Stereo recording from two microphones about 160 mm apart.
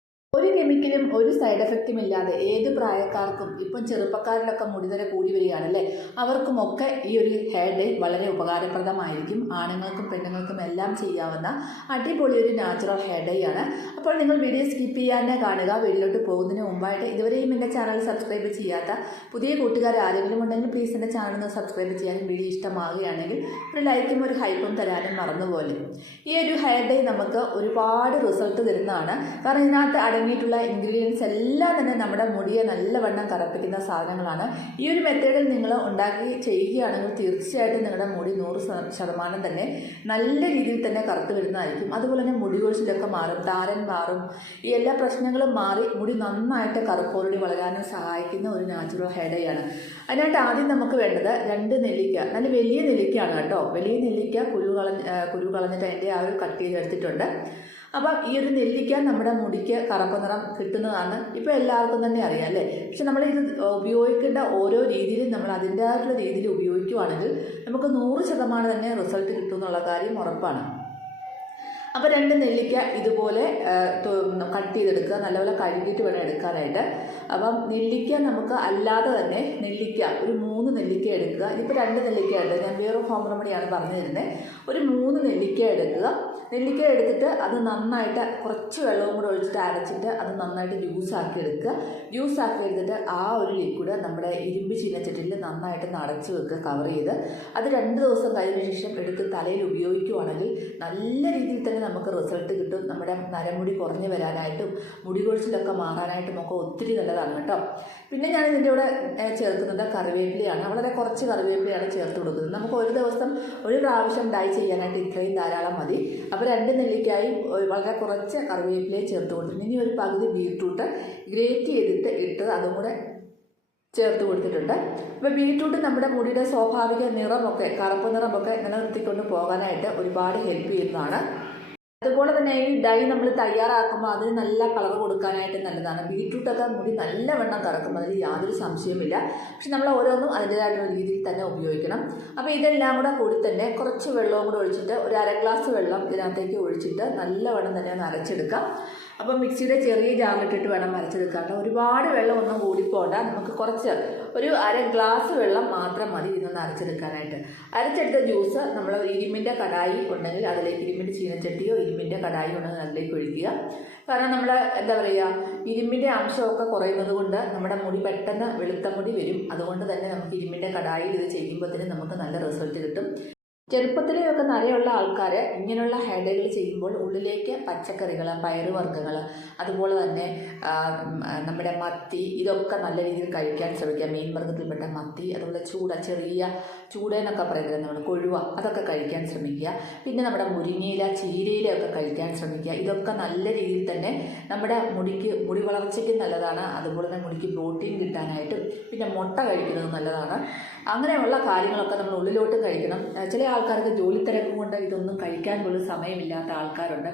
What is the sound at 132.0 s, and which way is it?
A woman's voice, 20° left (ahead or behind).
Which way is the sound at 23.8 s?
20° left (ahead or behind).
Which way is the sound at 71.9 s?
20° left (ahead or behind).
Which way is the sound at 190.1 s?
20° left (ahead or behind).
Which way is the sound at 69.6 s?
20° left (ahead or behind).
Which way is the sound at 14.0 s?
20° left (ahead or behind).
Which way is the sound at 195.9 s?
15° left (ahead or behind).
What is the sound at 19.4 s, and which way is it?
Speech, 20° left (ahead or behind).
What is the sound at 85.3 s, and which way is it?
A woman's voice, 20° left (ahead or behind).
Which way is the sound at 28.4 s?
20° left (ahead or behind).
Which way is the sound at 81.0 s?
20° left (ahead or behind).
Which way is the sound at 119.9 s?
20° left (ahead or behind).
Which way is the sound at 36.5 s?
20° left (ahead or behind).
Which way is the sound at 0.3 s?
25° left (ahead or behind).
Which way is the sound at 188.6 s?
20° left (ahead or behind).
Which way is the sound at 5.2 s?
20° left (ahead or behind).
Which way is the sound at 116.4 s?
20° left (ahead or behind).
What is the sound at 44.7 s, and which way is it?
A woman's voice, 20° left (ahead or behind).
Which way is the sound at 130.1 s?
15° left (ahead or behind).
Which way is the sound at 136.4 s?
20° left (ahead or behind).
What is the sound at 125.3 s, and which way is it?
A woman's voice, 20° left (ahead or behind).